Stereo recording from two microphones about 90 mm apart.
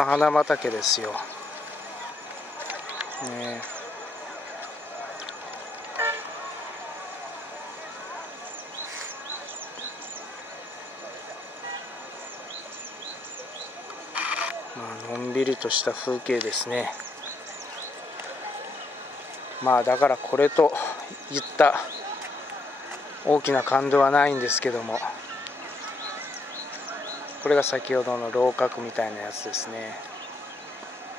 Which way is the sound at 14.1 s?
15° right (ahead or behind).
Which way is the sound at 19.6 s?
25° left (ahead or behind).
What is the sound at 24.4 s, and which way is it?
Speech, 25° left (ahead or behind).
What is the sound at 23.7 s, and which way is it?
Speech, 15° left (ahead or behind).